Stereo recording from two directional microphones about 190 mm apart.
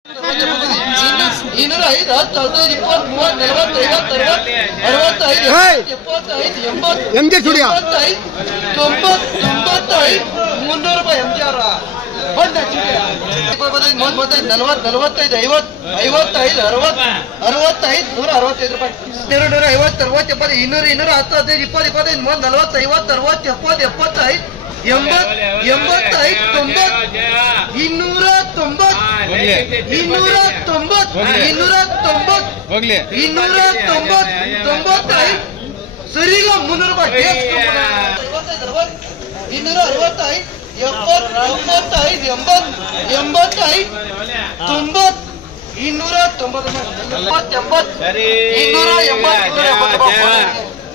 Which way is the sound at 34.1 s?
60° right (ahead or behind).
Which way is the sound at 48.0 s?
35° right (ahead or behind).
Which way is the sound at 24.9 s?
60° right (ahead or behind).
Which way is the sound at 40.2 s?
20° right (ahead or behind).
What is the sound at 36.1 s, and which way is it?
A man's voice, 60° right (ahead or behind).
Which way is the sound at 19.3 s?
65° right (ahead or behind).